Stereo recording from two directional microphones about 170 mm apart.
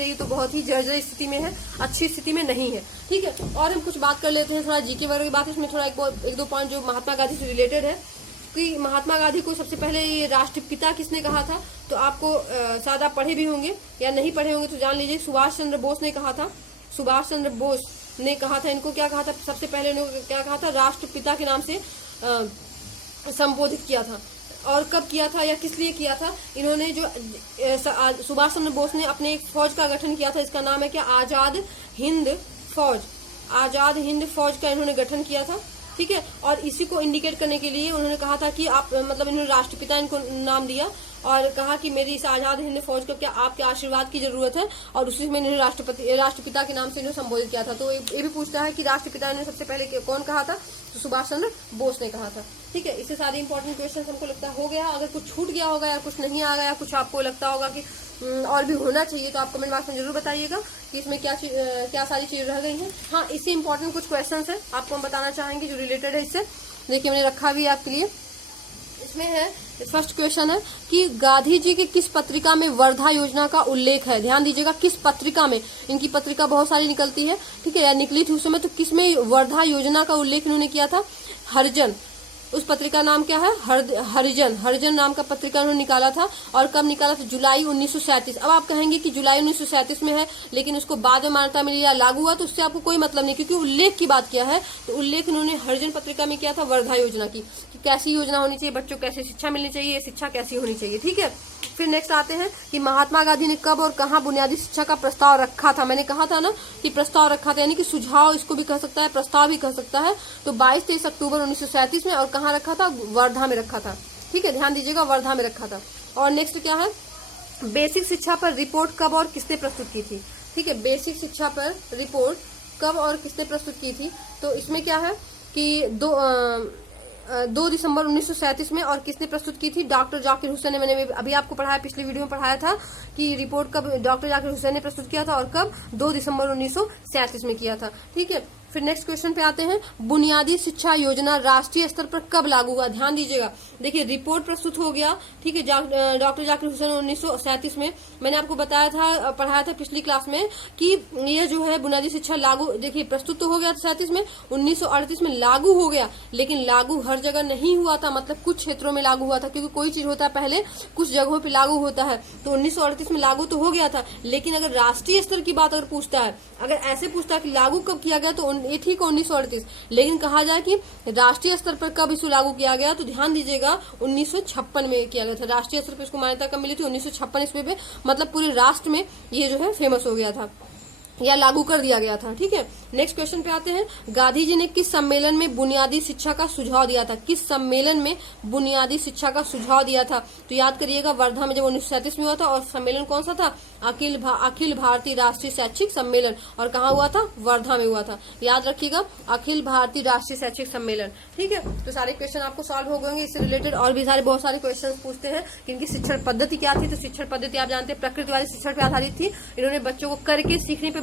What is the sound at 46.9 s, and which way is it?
A woman's voice, 25° right (ahead or behind).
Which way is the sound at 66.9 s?
25° right (ahead or behind).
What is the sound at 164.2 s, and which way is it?
A woman's voice, 35° right (ahead or behind).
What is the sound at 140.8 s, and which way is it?
Speech, 25° right (ahead or behind).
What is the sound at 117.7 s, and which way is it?
A woman's voice, 10° right (ahead or behind).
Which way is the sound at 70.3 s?
25° right (ahead or behind).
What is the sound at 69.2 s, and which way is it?
Speech, 55° right (ahead or behind).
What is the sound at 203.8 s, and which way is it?
A woman's voice, 40° right (ahead or behind).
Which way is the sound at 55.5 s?
30° right (ahead or behind).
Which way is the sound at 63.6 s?
15° right (ahead or behind).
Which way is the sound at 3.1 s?
30° right (ahead or behind).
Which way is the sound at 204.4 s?
20° right (ahead or behind).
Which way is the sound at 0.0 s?
15° right (ahead or behind).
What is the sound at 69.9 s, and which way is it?
Speech, 35° right (ahead or behind).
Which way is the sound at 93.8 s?
30° right (ahead or behind).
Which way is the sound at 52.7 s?
45° right (ahead or behind).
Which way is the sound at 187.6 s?
30° right (ahead or behind).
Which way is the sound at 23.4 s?
40° right (ahead or behind).